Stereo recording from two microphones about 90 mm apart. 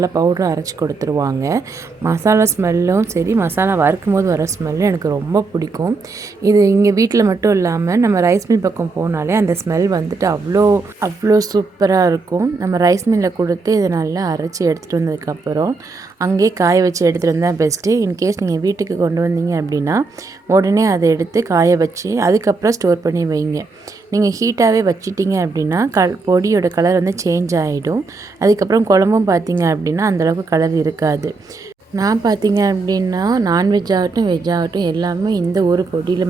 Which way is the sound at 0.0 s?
40° right (ahead or behind).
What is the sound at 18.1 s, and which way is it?
A woman's voice, 40° right (ahead or behind).